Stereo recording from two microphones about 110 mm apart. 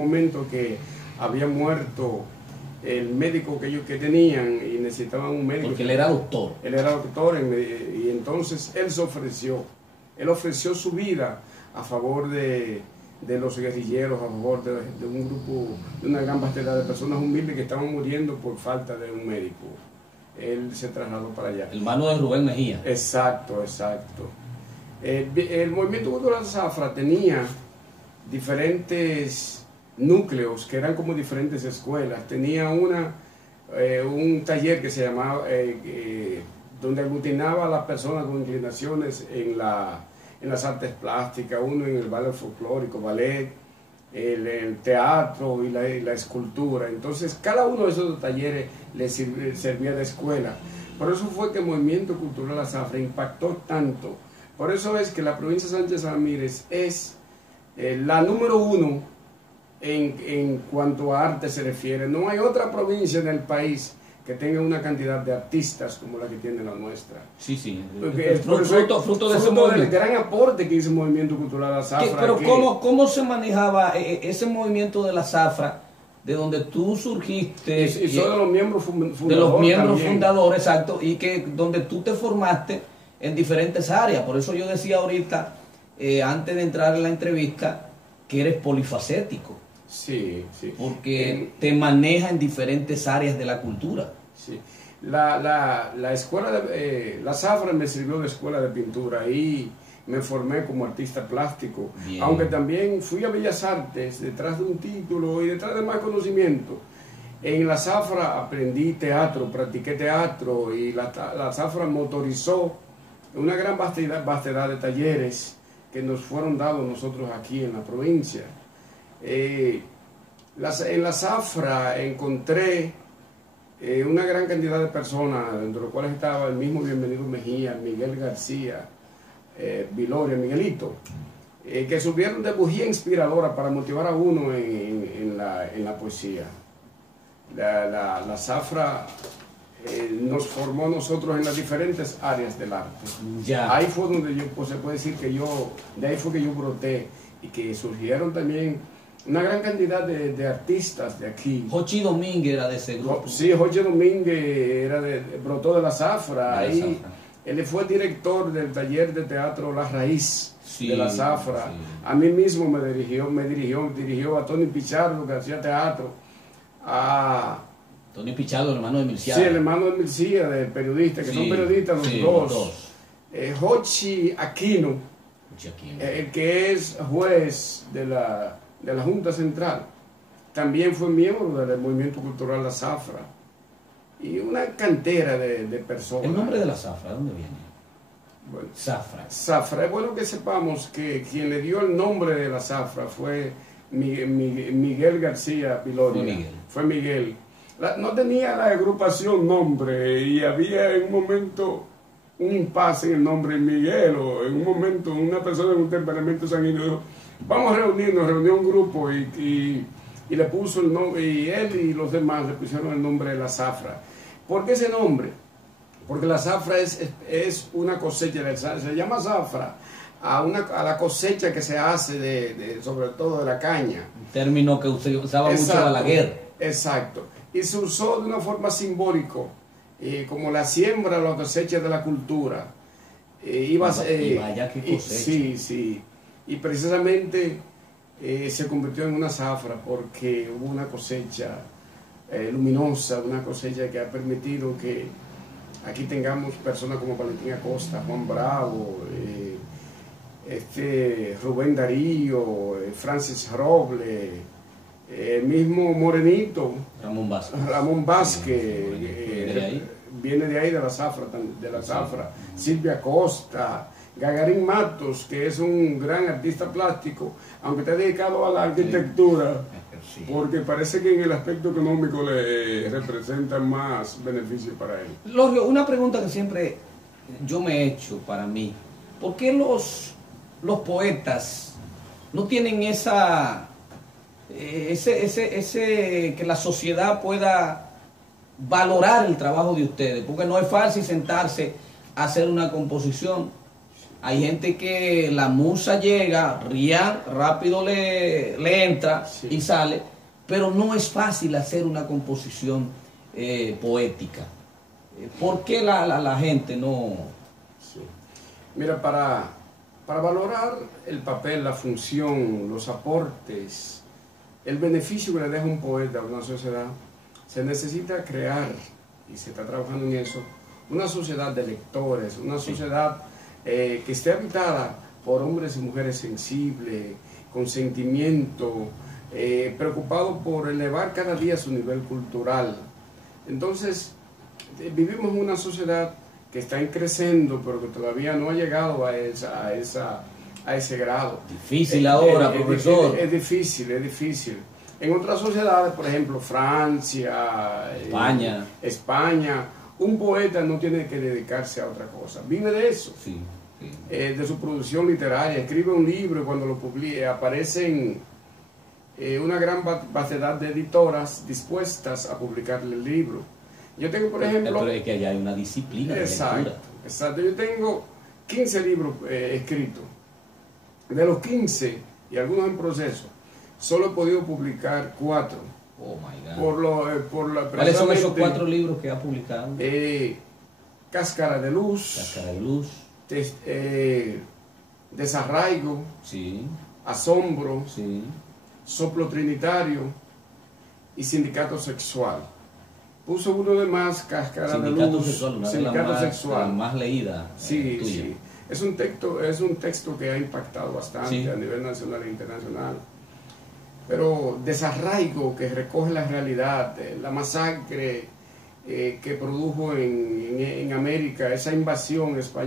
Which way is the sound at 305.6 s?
5° left (ahead or behind).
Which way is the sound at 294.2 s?
5° left (ahead or behind).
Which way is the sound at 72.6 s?
Centre (ahead or behind).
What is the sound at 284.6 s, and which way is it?
Speech, 5° left (ahead or behind).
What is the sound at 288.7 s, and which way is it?
Speech, 5° left (ahead or behind).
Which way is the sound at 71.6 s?
15° right (ahead or behind).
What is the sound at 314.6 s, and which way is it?
Speech, 20° right (ahead or behind).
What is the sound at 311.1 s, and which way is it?
Speech, 20° right (ahead or behind).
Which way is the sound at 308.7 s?
20° right (ahead or behind).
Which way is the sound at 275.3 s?
5° left (ahead or behind).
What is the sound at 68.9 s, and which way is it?
Speech, centre (ahead or behind).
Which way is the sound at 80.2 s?
5° left (ahead or behind).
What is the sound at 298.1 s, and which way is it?
Speech, centre (ahead or behind).